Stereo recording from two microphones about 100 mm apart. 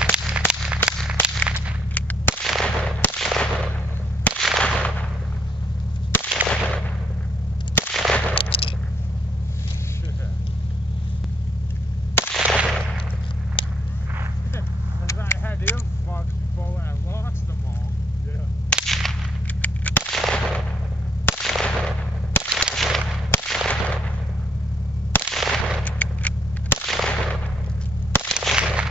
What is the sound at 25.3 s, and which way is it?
Whip, centre (ahead or behind).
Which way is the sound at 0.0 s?
10° right (ahead or behind).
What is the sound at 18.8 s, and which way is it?
Whip, centre (ahead or behind).